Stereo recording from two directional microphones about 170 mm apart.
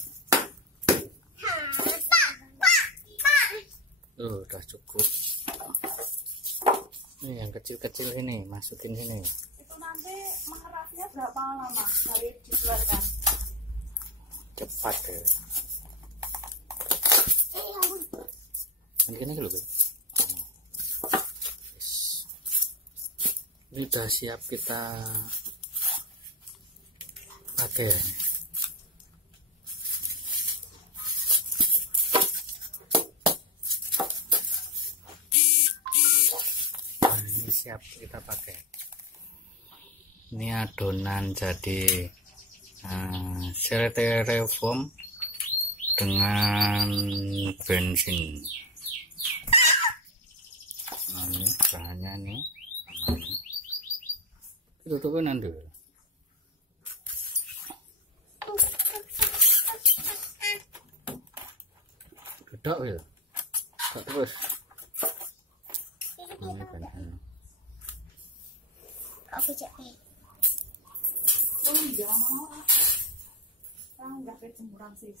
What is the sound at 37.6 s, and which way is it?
Speech, 20° right (ahead or behind).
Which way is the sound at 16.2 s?
20° right (ahead or behind).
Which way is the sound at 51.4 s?
15° right (ahead or behind).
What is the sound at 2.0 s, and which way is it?
Children playing, 5° left (ahead or behind).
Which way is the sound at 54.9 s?
35° right (ahead or behind).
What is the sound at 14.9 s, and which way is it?
Speech, 5° right (ahead or behind).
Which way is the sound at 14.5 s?
15° right (ahead or behind).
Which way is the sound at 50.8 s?
25° right (ahead or behind).